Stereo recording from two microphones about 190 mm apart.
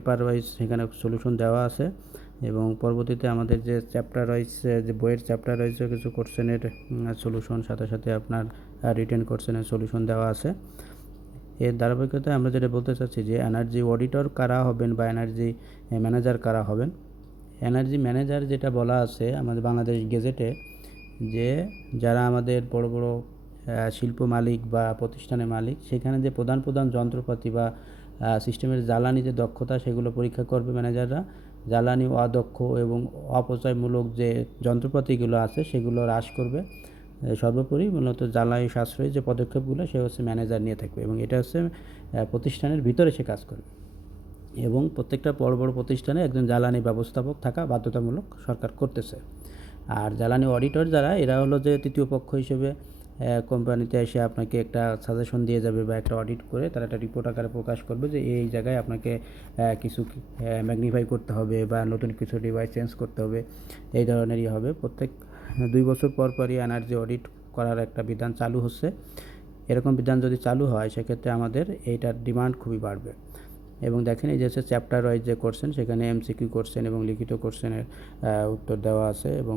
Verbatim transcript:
Paper wise সেখানে solution দেওয়া আছে এবং পরবর্তীতে আমাদের যে চ্যাপ্টার রয়েছে যে বইয়ের চ্যাপ্টার রয়েছে কিছু কোশ্চেনের সলিউশন সাথে সাথে আপনার রিটেন কোশ্চেনের সলিউশন দেওয়া আছে। এর ধারাবাহিকতায় আমরা যেটা বলতে চাচ্ছি যে এনার্জি অডিটর কারা হবেন বা এনার্জি ম্যানেজার কারা হবেন। এনার্জি ম্যানেজার যেটা বলা আছে আমাদের বাংলাদেশ গেজেটে, যে যারা আমাদের বড় বড় শিল্প মালিক বা প্রতিষ্ঠানের মালিক, সেখানে যে প্রধান প্রধান যন্ত্রপাতি বা সিস্টেমের জ্বালানি যে দক্ষতা সেগুলো পরীক্ষা করবে ম্যানেজাররা। জ্বালানি অদক্ষ এবং অপচয়মূলক যে যন্ত্রপাতিগুলো আছে সেগুলো হ্রাস করবে। সর্বোপরি মূলত জ্বালানি সাশ্রয়ী যে পদক্ষেপগুলো সে হচ্ছে ম্যানেজার নিয়ে থাকবে এবং এটা হচ্ছে প্রতিষ্ঠানের ভিতরে সে কাজ করবে এবং প্রত্যেকটা বড় বড় প্রতিষ্ঠানে একজন জ্বালানি ব্যবস্থাপক থাকা বাধ্যতামূলক সরকার করতেছে। আর জ্বালানি অডিটর যারা, এরা হলো যে তৃতীয় পক্ষ হিসেবে কোম্পানিতে এসে আপনাকে একটা সাজেশন দিয়ে যাবে বা একটা অডিট করে তারা একটা রিপোর্ট আকারে প্রকাশ করবে যে এই জায়গায় আপনাকে কিছু ম্যাগনিফাই করতে হবে বা নতুন কিছু ডিভাইস চেঞ্জ করতে হবে, এই ধরনেরই হবে। প্রত্যেক দুই বছর পর পরই এনার্জি অডিট করার একটা বিধান চালু হচ্ছে। এরকম বিধান যদি চালু হয় সেক্ষেত্রে আমাদের এইটার ডিমান্ড খুবই বাড়বে। এবং দেখেন এই যে হচ্ছে চ্যাপ্টার ওয়াইজ যে কোশ্চেন, সেখানে এমসিকিউ কোশ্চেন এবং লিখিত কোশ্চেনের উত্তর দেওয়া আছে এবং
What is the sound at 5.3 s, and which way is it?
Speech, 10° right (ahead or behind).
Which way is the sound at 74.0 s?
5° right (ahead or behind).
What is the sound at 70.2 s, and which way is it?
Speech, centre (ahead or behind).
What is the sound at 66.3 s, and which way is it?
A man's voice, 10° left (ahead or behind).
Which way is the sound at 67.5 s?
Centre (ahead or behind).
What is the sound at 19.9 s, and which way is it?
Speech, 20° left (ahead or behind).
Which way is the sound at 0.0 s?
5° right (ahead or behind).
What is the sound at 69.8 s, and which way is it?
A man's voice, 10° left (ahead or behind).